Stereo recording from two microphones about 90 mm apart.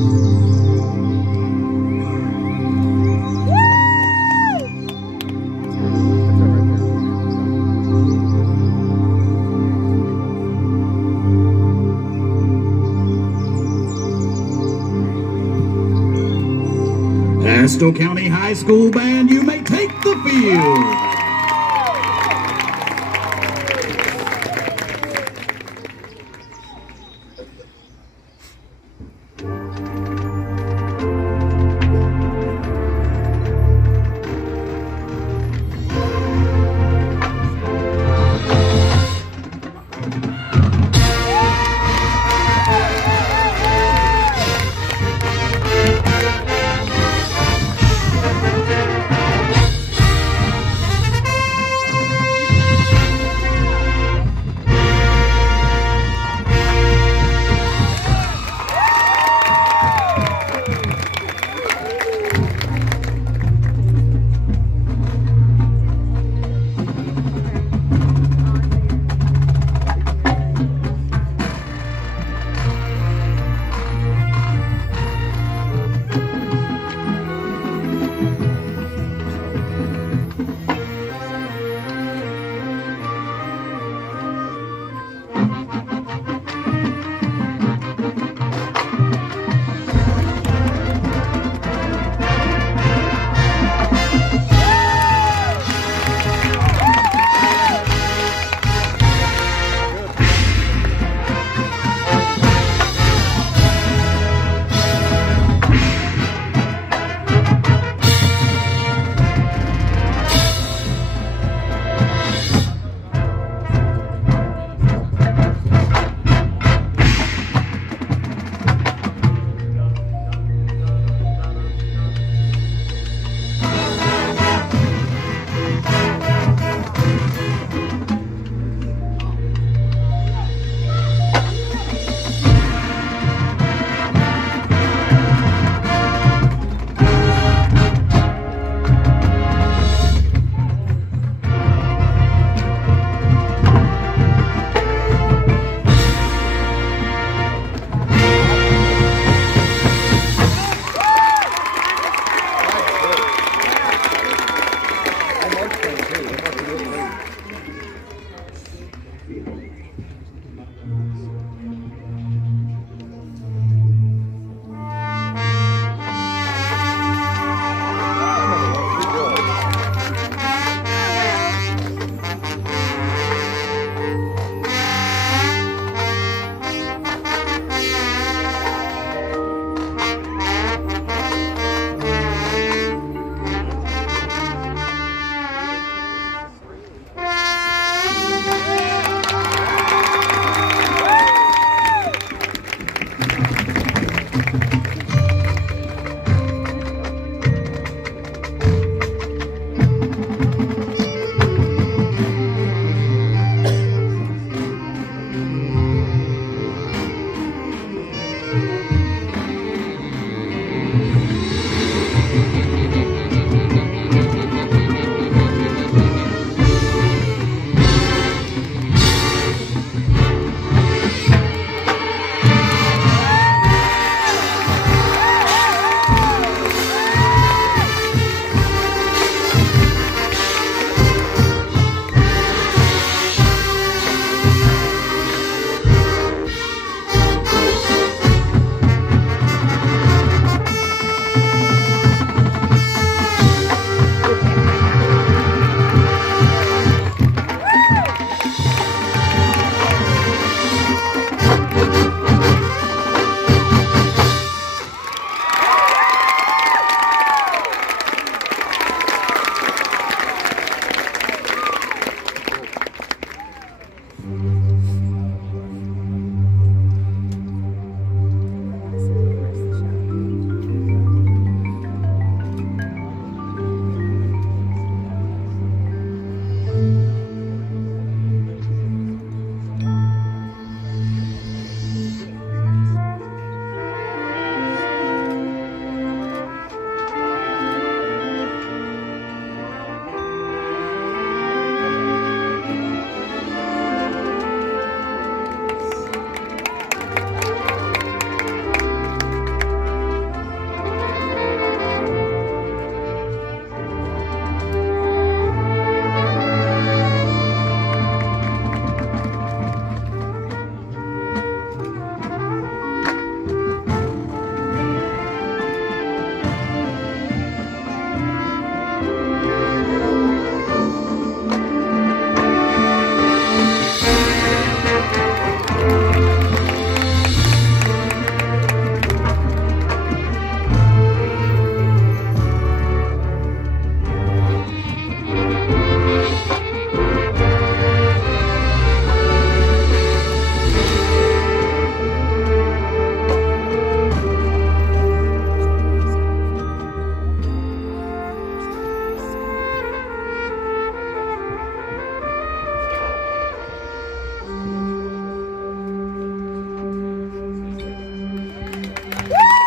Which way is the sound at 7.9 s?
45° right (ahead or behind).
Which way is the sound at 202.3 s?
40° right (ahead or behind).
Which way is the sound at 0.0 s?
50° right (ahead or behind).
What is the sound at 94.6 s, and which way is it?
Music, 50° left (ahead or behind).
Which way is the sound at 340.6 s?
20° right (ahead or behind).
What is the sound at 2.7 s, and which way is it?
Music, 35° right (ahead or behind).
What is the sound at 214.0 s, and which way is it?
Music, 5° right (ahead or behind).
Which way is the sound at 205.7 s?
35° right (ahead or behind).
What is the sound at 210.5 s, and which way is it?
Music, 20° right (ahead or behind).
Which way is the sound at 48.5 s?
15° left (ahead or behind).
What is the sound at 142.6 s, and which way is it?
Music, 15° left (ahead or behind).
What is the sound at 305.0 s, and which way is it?
Music, 45° right (ahead or behind).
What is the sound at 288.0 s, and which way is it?
Music, 25° left (ahead or behind).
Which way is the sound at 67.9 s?
25° left (ahead or behind).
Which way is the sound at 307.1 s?
35° right (ahead or behind).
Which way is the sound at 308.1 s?
25° left (ahead or behind).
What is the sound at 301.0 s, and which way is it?
Music, 45° right (ahead or behind).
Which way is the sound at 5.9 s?
40° right (ahead or behind).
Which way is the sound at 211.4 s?
5° left (ahead or behind).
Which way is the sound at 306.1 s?
40° right (ahead or behind).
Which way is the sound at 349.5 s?
50° right (ahead or behind).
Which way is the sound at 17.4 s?
35° right (ahead or behind).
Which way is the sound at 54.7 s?
10° right (ahead or behind).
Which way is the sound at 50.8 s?
10° left (ahead or behind).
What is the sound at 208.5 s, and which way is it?
Music, 30° right (ahead or behind).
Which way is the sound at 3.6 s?
35° left (ahead or behind).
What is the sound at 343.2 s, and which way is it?
Music, 30° left (ahead or behind).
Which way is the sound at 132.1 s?
15° left (ahead or behind).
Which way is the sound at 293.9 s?
30° left (ahead or behind).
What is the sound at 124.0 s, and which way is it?
Music, 15° left (ahead or behind).